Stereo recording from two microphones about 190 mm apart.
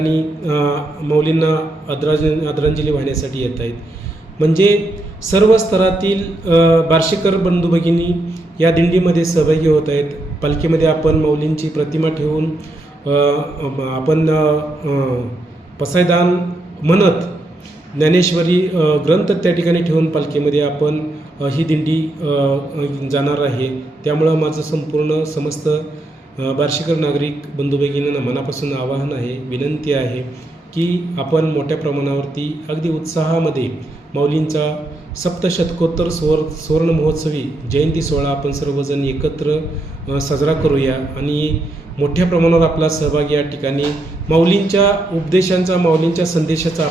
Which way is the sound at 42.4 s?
15° left (ahead or behind).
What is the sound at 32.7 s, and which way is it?
A man's voice, 15° left (ahead or behind).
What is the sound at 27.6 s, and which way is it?
A man's voice, 10° left (ahead or behind).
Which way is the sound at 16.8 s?
15° left (ahead or behind).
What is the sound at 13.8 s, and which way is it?
A man's voice, 15° left (ahead or behind).